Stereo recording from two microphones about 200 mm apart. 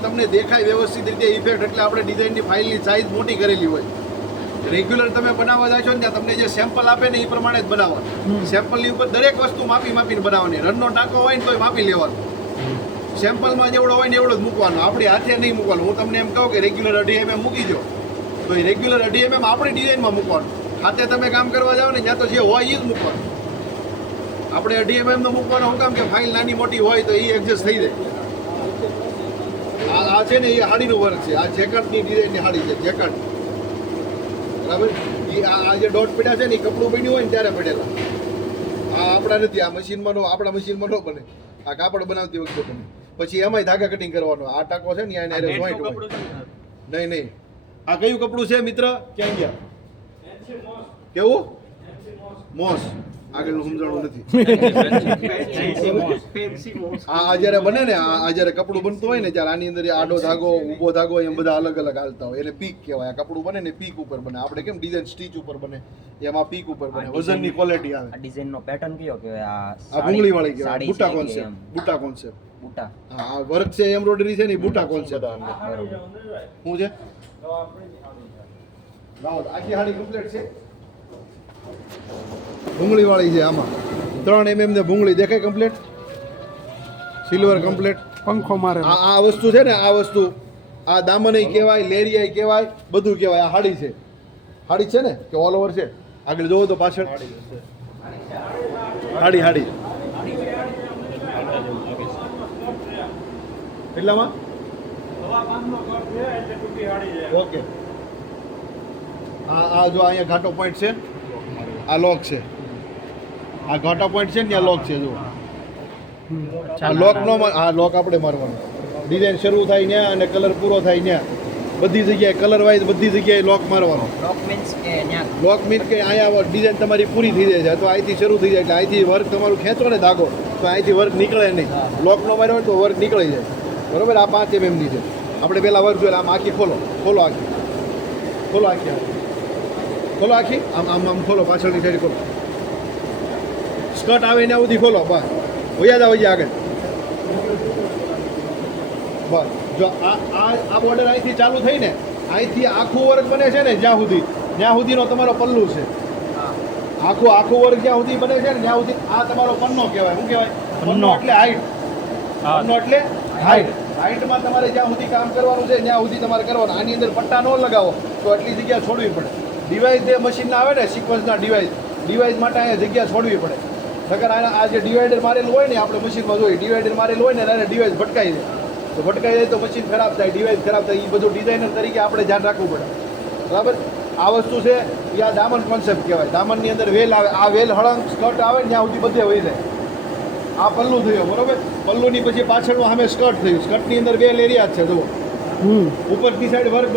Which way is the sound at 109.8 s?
45° left (ahead or behind).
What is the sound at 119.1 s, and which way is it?
A man's voice, 25° left (ahead or behind).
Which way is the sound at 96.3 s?
40° left (ahead or behind).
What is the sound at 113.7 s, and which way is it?
Speech, 40° left (ahead or behind).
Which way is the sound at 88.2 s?
15° left (ahead or behind).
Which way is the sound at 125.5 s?
45° left (ahead or behind).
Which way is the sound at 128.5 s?
40° left (ahead or behind).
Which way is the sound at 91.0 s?
45° left (ahead or behind).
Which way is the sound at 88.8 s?
50° left (ahead or behind).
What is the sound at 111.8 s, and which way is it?
Speech, 40° left (ahead or behind).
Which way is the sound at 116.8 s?
45° left (ahead or behind).